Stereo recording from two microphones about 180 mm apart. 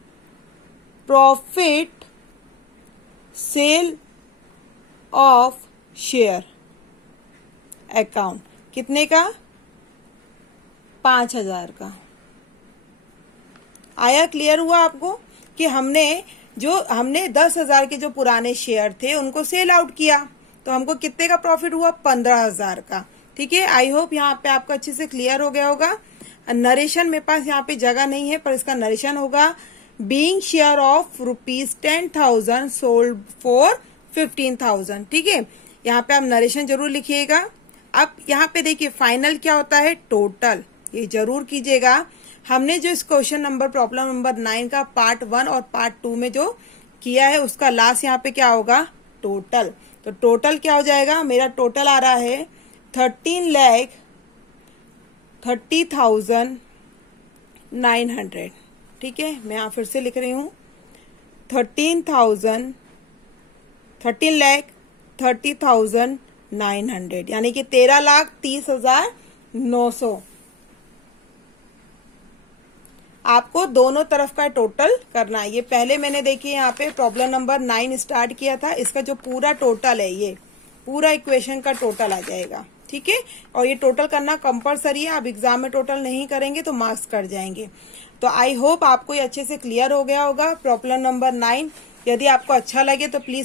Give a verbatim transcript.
profit sale of share account कितने का? पांच हजार का। आया? क्लियर हुआ आपको कि हमने जो हमने दस हजार के जो पुराने शेयर थे उनको सेल आउट किया तो हमको कितने का प्रॉफिट हुआ? पंद्रह हजार का। ठीक है, आई होप यहाँ पे आपका अच्छे से क्लियर हो गया होगा। नरेशन मेरे पास यहाँ पे जगह नहीं है पर इसका नरेशन होगा being share of rupees ten thousand sold for fifteen thousand. ठीक है, यहाँ पे आप नरेशन जरूर लिखिएगा। अब यहाँ पे देखिए फाइनल क्या होता है? टोटल। ये जरूर कीजिएगा। हमने जो इस question number problem number nine का पार्ट वन और पार्ट टू में जो किया है उसका लास्ट यहाँ पे क्या होगा? टोटल। तो टोटल क्या हो जाएगा? मेरा टोटल आ रहा है thirteen lakh thirty thousand nine hundred. ठीक है, मैं यहाँ फिर से लिख रही हूँ thirteen thousand thirteen lakh thirty thousand nine hundred यानी कि तेरह लाख तीस हजार नौ सौ। आपको दोनों तरफ का टोटल करना है। ये पहले मैंने देखिए यहाँ पे प्रॉब्लम नंबर नाइन स्टार्ट किया था, इसका जो पूरा टोटल है ये पूरा इक्वेशन का टोटल आ जाएगा। ठीक है, और ये टोटल करना कंपलसरी है। आप एग्जाम में टोटल नहीं करेंगे तो मार्क्स कट जाएंगे। तो आई होप आपको ये अच्छे से क्लियर हो गया होगा प्रॉब्लम नंबर नाइन। यदि आपको अच्छा लगे तो प्लीज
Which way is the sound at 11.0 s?
35° left (ahead or behind).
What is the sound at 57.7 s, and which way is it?
A woman's voice, 40° left (ahead or behind).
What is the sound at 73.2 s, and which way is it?
Speech, 40° left (ahead or behind).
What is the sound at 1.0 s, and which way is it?
A woman's voice, 30° left (ahead or behind).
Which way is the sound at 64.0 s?
40° left (ahead or behind).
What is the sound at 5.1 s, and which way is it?
A woman's voice, 30° left (ahead or behind).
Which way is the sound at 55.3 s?
40° left (ahead or behind).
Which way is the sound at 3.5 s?
30° left (ahead or behind).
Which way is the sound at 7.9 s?
35° left (ahead or behind).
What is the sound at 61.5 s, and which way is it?
A woman's voice, 40° left (ahead or behind).